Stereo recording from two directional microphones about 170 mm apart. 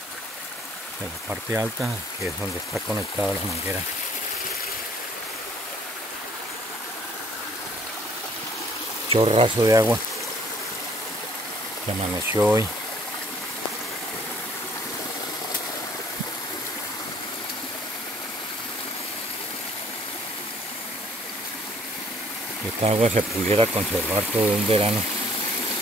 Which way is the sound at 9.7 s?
20° right (ahead or behind).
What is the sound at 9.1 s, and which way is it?
Speech, 35° right (ahead or behind).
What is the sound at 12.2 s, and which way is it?
Speech, 15° right (ahead or behind).